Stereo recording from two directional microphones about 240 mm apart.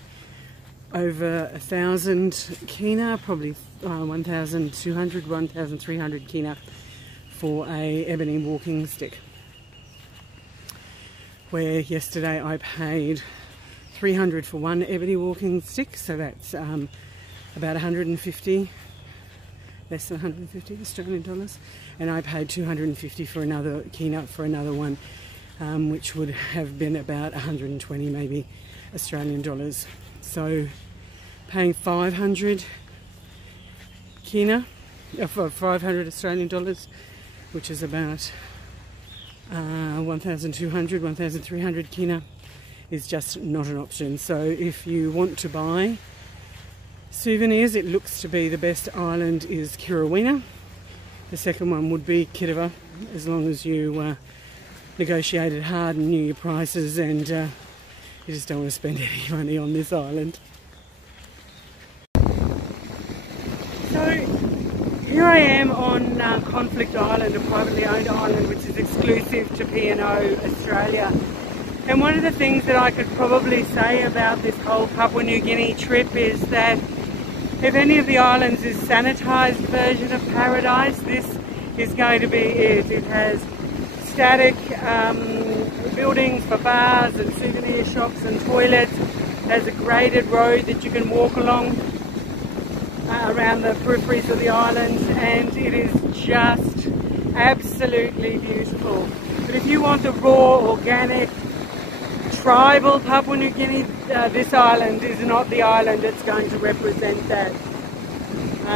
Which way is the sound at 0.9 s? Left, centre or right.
Centre.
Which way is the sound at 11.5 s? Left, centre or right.
Centre.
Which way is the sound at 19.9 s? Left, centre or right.
Centre.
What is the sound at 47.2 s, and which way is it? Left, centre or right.
Speech, centre.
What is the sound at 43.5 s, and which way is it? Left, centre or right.
Speech, centre.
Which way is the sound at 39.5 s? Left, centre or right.
Right.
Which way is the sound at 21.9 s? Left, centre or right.
Centre.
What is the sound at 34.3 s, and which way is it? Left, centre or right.
Speech, centre.